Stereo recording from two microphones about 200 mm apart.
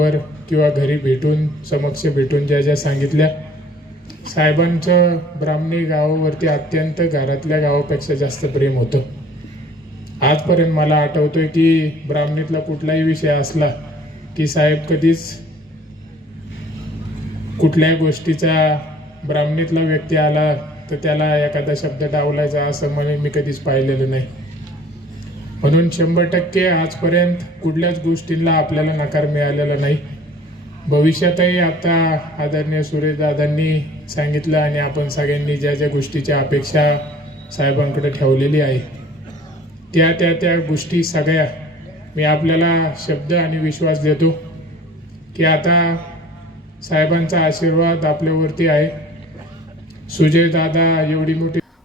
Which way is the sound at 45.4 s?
50° left (ahead or behind).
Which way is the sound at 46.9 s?
50° left (ahead or behind).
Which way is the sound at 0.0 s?
45° left (ahead or behind).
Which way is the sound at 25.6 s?
55° left (ahead or behind).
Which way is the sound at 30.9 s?
50° left (ahead or behind).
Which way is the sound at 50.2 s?
50° left (ahead or behind).